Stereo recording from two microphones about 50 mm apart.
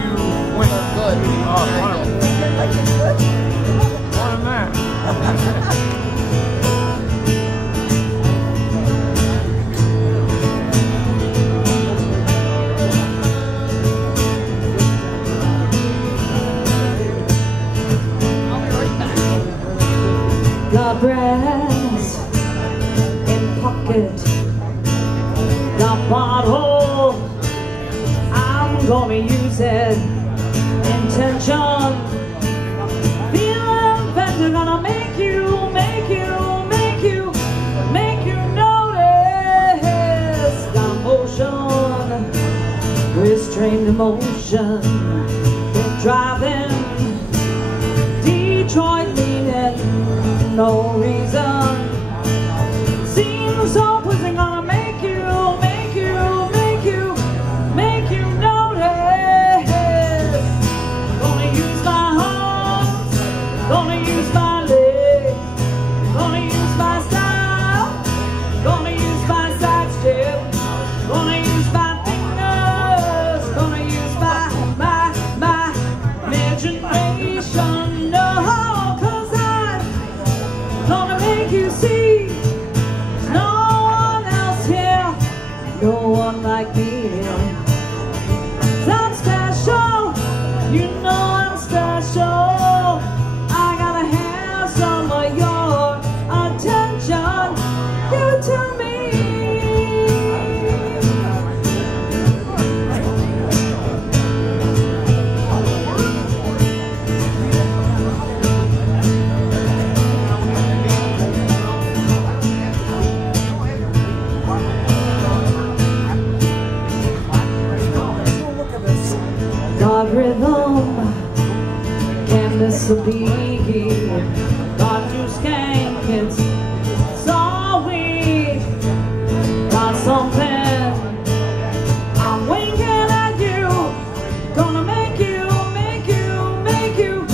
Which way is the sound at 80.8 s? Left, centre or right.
Left.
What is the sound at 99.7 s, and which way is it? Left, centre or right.
Music, centre.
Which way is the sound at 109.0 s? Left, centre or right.
Centre.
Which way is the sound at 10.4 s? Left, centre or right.
Centre.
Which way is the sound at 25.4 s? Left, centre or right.
Left.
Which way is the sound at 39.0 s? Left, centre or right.
Centre.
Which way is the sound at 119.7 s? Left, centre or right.
Left.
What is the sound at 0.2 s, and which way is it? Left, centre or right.
Music, left.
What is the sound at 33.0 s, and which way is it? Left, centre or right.
Music, centre.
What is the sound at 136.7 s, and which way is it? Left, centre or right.
Music, left.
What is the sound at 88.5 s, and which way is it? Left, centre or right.
Music, centre.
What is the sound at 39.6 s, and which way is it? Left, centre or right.
Music, centre.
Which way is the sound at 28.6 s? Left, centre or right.
Left.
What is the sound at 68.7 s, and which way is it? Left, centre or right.
Music, left.